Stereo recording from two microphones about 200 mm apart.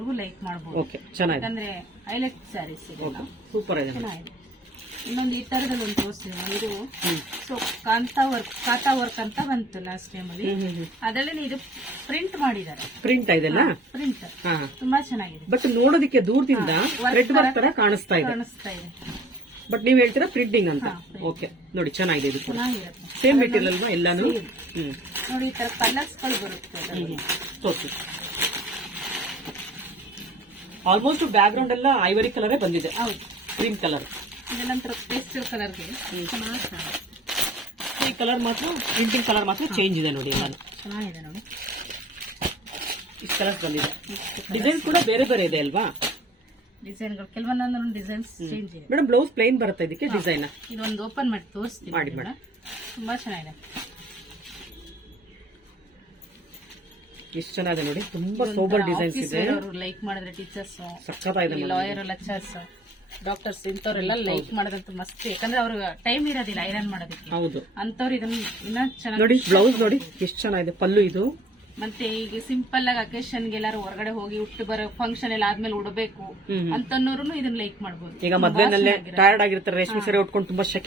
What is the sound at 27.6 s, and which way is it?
Speech, 30° right (ahead or behind).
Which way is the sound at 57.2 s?
55° right (ahead or behind).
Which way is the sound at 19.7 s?
55° right (ahead or behind).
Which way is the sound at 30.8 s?
35° right (ahead or behind).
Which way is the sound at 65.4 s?
Centre (ahead or behind).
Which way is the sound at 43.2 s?
45° right (ahead or behind).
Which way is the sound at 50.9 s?
Centre (ahead or behind).